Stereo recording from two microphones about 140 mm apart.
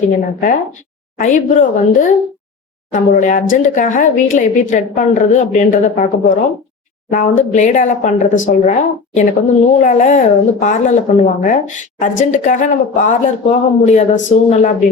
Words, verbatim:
பார்த்தீங்கன்னாக்க ஐப்ரோ வந்து நம்மளுடைய அர்ஜென்ட்டுக்காக வீட்டில் எப்படி த்ரெட் பண்ணுறது அப்படின்றத பார்க்க போகிறோம். நான் வந்து பிளேடால பண்ணுறத சொல்கிறேன். எனக்கு வந்து நூலால் வந்து பார்லரில் பண்ணுவாங்க. அர்ஜென்ட்டுக்காக நம்ம பார்லர் போக முடியாத சூழ்நிலை அப்படின்னு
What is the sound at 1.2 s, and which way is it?
A woman's voice, 65° left (ahead or behind).